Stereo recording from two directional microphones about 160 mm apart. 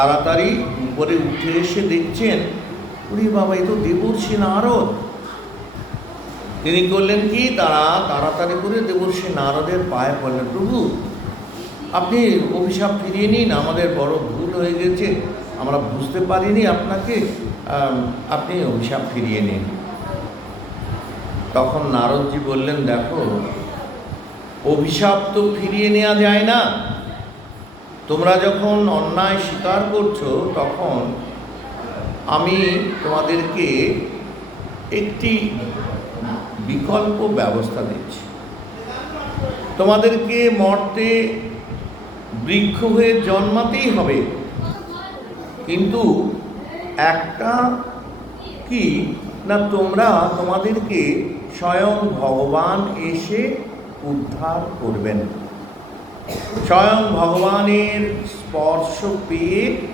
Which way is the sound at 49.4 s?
15° right (ahead or behind).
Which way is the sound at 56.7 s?
15° right (ahead or behind).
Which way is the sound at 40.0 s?
15° right (ahead or behind).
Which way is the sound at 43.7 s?
15° right (ahead or behind).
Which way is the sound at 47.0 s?
15° right (ahead or behind).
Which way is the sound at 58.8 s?
15° right (ahead or behind).